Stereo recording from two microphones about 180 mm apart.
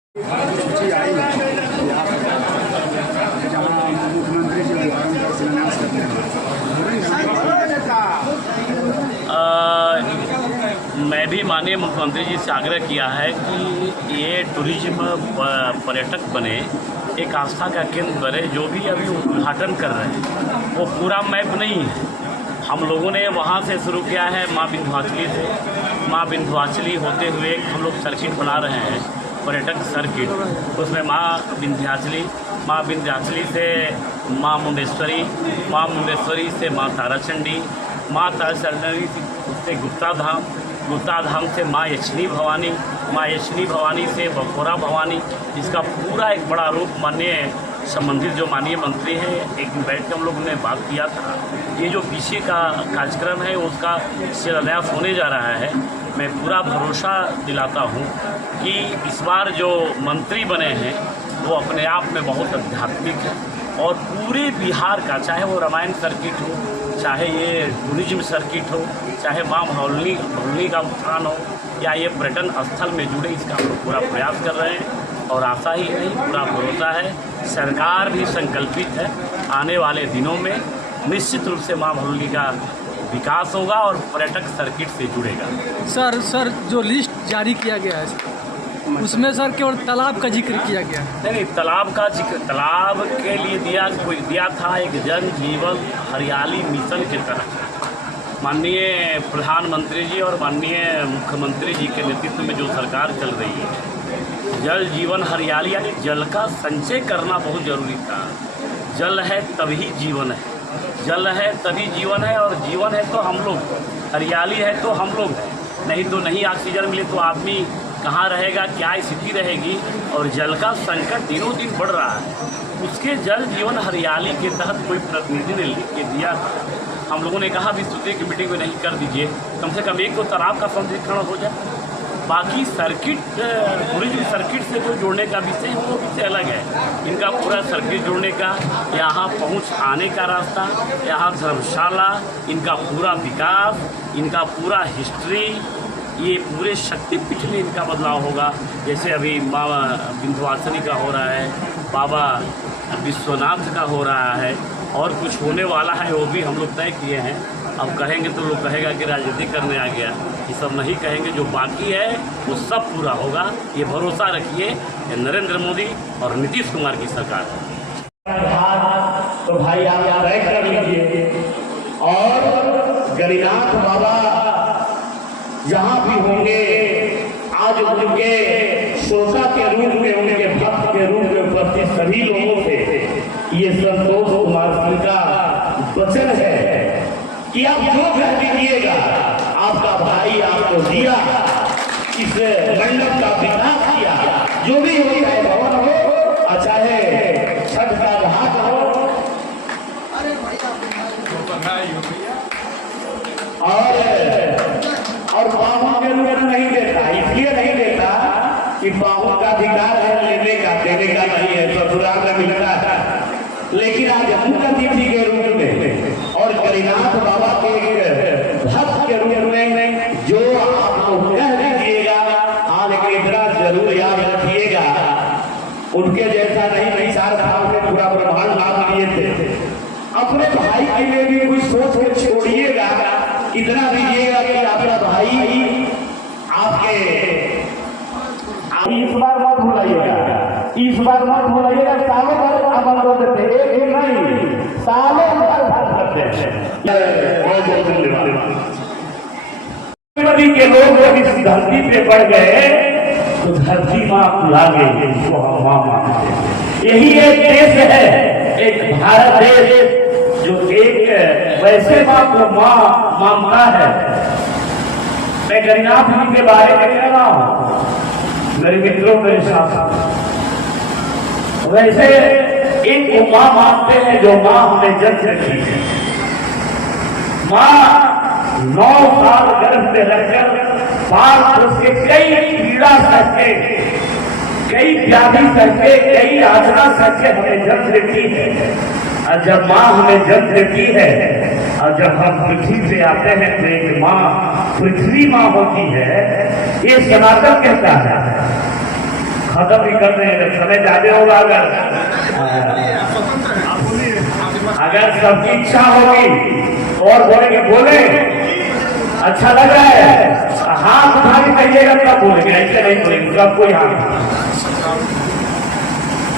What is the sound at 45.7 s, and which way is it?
Speech, centre (ahead or behind).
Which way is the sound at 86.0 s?
25° left (ahead or behind).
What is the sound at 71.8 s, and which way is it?
Speech, centre (ahead or behind).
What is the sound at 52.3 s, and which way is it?
Speech, centre (ahead or behind).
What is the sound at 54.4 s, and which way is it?
Speech, centre (ahead or behind).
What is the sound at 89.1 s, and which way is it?
Speech, 25° left (ahead or behind).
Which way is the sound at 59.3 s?
Centre (ahead or behind).